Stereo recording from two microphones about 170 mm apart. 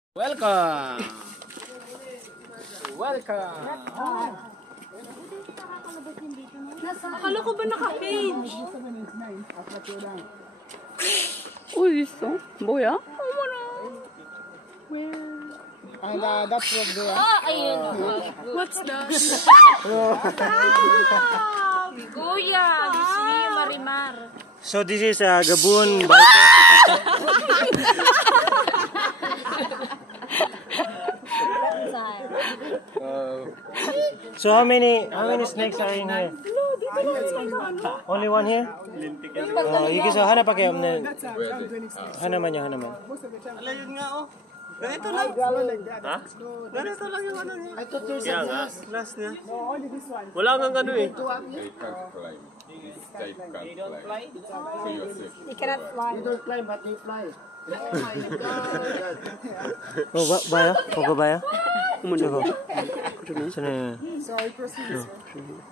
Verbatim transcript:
Welcome. Welcome. Akala ko ba naka-page? 어디 있어? 뭐야? 어머나. Where? Ah, that, that's what they are. Ah, ayun. What's that? Ah, Kuya, this is me, Marimar. So this is a uh, Gabon biker. uh, so how many how many snakes are in here? Only one here? Uh, you guys hana pa kayo na hana man ya hana man. Alayun nga oh. Ganito lang. Ha? Ganito lang yung ano niya. Kaya nga. Last niya. Wala nga ano eh. They don't fly. They cannot fly. They don't fly but they fly. Oh my God. Oh, ba ba? Oh, ba ba? Umano ba? So, I proceed.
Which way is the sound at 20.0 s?
15° left (ahead or behind).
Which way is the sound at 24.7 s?
Centre (ahead or behind).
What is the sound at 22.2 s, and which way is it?
A woman's voice, 15° left (ahead or behind).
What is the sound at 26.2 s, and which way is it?
Speech, 15° right (ahead or behind).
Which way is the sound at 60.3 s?
20° left (ahead or behind).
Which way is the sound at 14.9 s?
35° left (ahead or behind).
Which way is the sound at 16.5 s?
40° left (ahead or behind).